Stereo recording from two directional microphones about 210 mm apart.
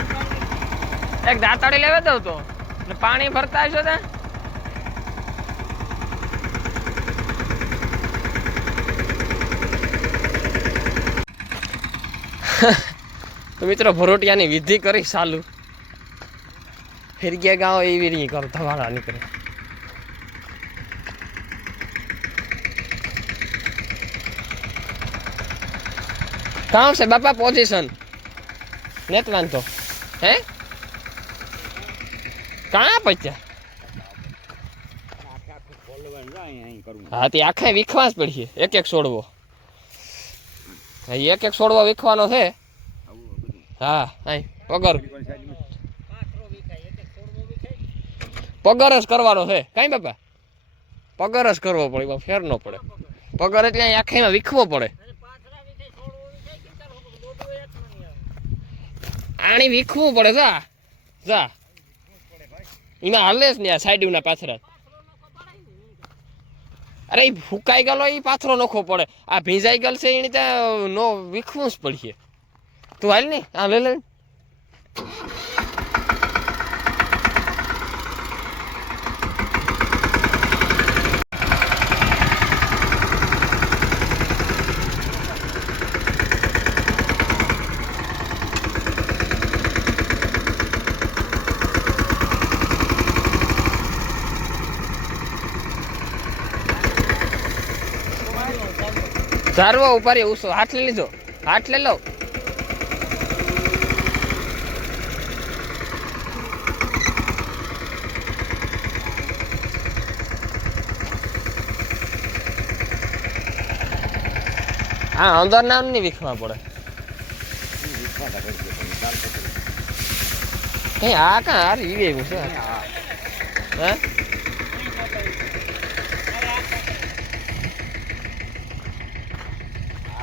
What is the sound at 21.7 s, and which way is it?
Engine, 40° right (ahead or behind).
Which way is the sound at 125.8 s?
55° right (ahead or behind).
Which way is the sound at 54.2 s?
20° right (ahead or behind).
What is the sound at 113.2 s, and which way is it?
Vehicle, 40° left (ahead or behind).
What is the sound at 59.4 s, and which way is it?
Speech, 45° right (ahead or behind).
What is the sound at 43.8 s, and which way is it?
A man's voice, 25° right (ahead or behind).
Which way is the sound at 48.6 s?
40° right (ahead or behind).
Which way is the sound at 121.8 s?
50° right (ahead or behind).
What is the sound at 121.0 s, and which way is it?
Speech, 20° right (ahead or behind).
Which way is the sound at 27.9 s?
55° right (ahead or behind).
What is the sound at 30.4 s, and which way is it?
Vehicle, 55° right (ahead or behind).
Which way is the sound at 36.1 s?
30° right (ahead or behind).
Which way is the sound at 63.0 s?
35° right (ahead or behind).